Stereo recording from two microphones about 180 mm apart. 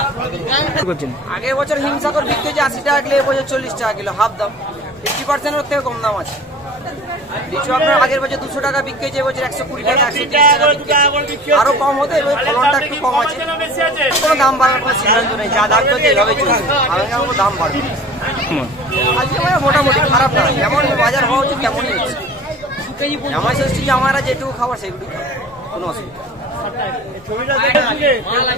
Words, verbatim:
আগের বছর হিমসাগর বিক্রি হয়েছে আশি টাকা কিলো, এবছর চল্লিশ টাকা কিলো, হাফ দাম, ফিফটি পার্সেন্টের থেকে কম দাম আছে। লিচু আপনার আগের বছর দুশো টাকা বিক্রি হয়েছে, এবছর একশো কুড়ি টাকা একশো তিরিশ টাকা বিক্রি হয়েছে, আরো কম হতো, এবার ফলনটা একটু কম আছে। কোনো দাম বাড়ার কোনো সিদ্ধান্ত নেই, যা দাম চলছে এভাবে চলছে, আগামী দাম বাড়বে। আজকে মানে মোটামুটি খারাপ না, যেমন বাজার হওয়া উচিত তেমনই হচ্ছে। জামাই ষষ্ঠী জামাইরা যেটুকু খাবার সেগুলো কোনো অসুবিধা।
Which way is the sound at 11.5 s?
Centre (ahead or behind).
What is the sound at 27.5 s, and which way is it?
A man's voice, 55° right (ahead or behind).